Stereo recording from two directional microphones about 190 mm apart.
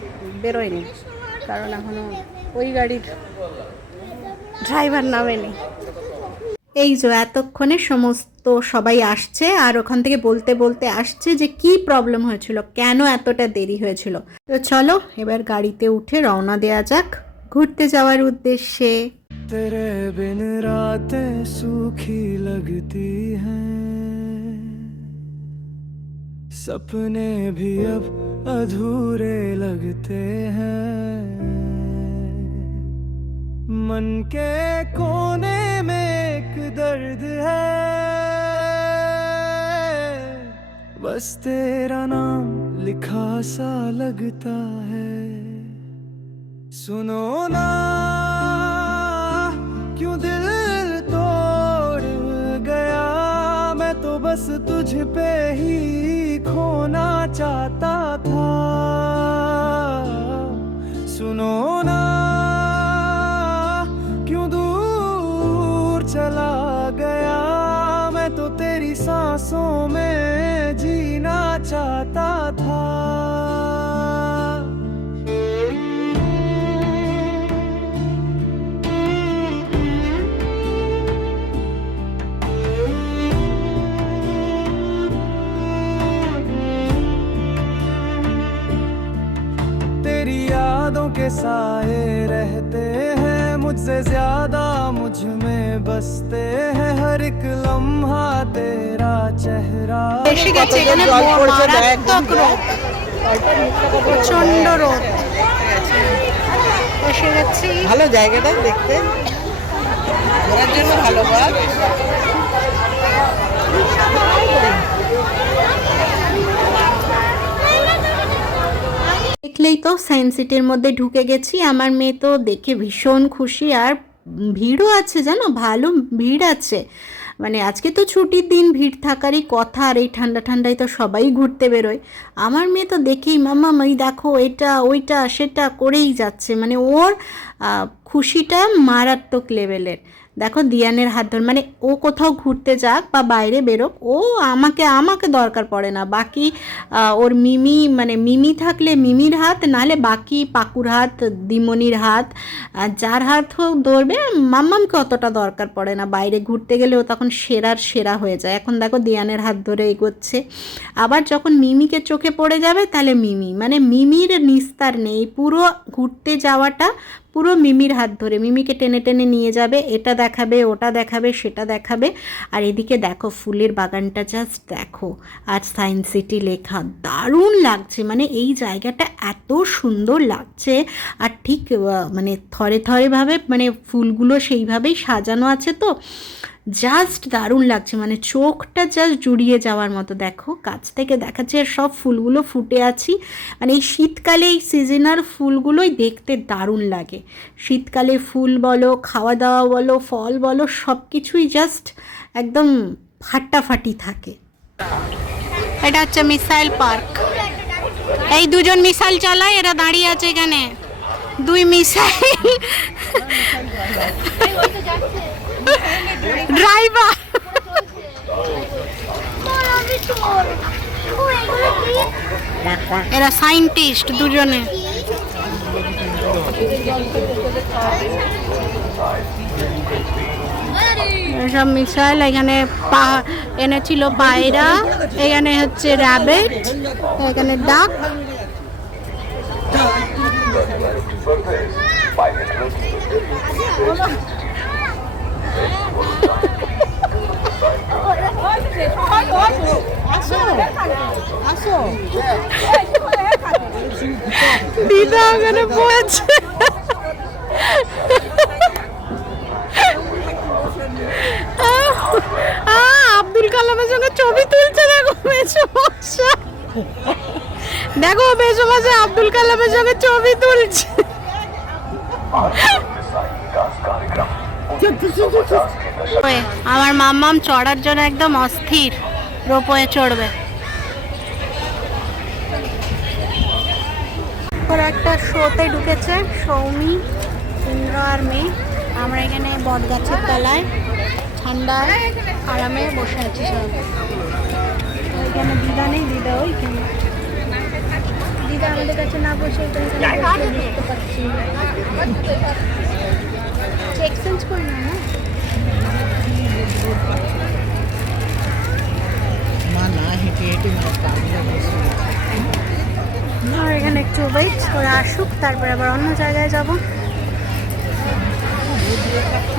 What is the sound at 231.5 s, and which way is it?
A woman's voice, 5° right (ahead or behind).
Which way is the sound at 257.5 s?
Centre (ahead or behind).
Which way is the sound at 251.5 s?
55° left (ahead or behind).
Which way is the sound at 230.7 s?
65° right (ahead or behind).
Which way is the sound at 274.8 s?
55° left (ahead or behind).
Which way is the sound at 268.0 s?
Centre (ahead or behind).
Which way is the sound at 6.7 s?
15° left (ahead or behind).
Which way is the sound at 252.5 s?
5° left (ahead or behind).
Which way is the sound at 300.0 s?
Centre (ahead or behind).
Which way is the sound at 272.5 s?
Centre (ahead or behind).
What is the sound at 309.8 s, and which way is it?
Vehicle, 45° right (ahead or behind).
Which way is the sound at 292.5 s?
5° right (ahead or behind).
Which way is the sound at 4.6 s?
15° right (ahead or behind).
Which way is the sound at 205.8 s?
Centre (ahead or behind).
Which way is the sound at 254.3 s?
Centre (ahead or behind).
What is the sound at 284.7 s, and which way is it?
Speech, 15° right (ahead or behind).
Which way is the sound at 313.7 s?
10° right (ahead or behind).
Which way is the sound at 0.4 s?
15° right (ahead or behind).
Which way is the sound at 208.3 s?
Centre (ahead or behind).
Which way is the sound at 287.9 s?
10° right (ahead or behind).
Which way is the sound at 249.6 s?
40° left (ahead or behind).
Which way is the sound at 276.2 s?
Centre (ahead or behind).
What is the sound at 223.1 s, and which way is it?
Speech, centre (ahead or behind).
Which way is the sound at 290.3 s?
40° right (ahead or behind).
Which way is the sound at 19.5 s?
Centre (ahead or behind).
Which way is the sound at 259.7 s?
5° left (ahead or behind).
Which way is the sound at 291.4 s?
25° right (ahead or behind).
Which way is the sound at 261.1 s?
Centre (ahead or behind).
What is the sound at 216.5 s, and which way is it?
Vehicle, 5° right (ahead or behind).